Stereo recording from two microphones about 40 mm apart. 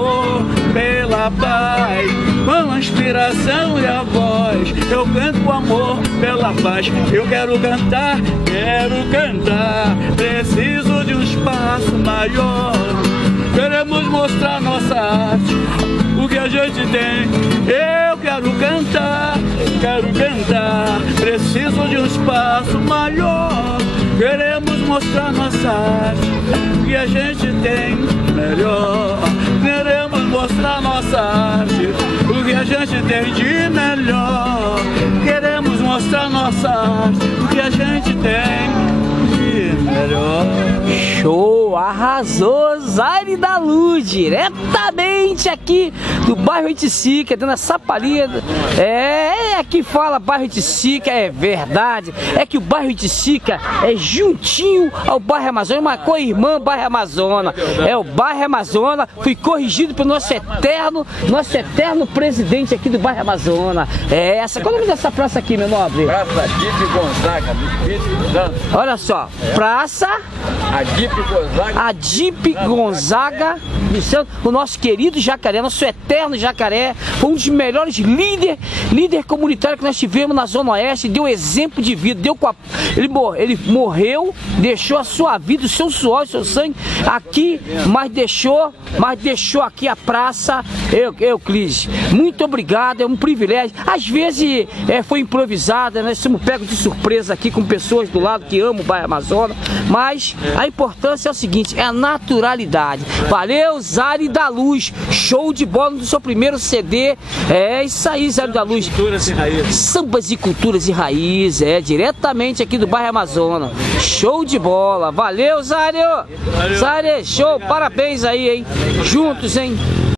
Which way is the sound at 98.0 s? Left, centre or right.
Right.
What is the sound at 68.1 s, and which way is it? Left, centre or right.
Speech, centre.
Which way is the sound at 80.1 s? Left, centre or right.
Right.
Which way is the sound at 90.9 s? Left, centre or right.
Right.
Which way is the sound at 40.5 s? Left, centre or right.
Centre.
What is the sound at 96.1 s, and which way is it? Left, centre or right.
Speech, right.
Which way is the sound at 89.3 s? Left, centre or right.
Right.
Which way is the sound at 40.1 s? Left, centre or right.
Centre.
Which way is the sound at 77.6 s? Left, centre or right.
Right.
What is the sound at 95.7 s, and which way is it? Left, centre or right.
Speech, right.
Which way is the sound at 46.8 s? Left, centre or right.
Right.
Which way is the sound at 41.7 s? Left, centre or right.
Right.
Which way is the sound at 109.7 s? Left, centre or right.
Centre.